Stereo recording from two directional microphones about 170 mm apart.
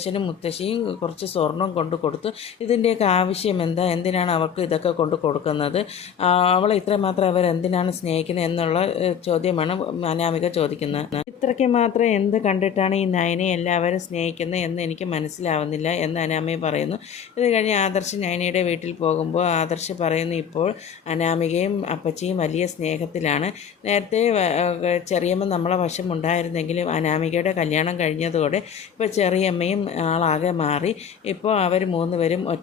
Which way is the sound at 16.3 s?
40° left (ahead or behind).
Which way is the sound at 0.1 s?
35° left (ahead or behind).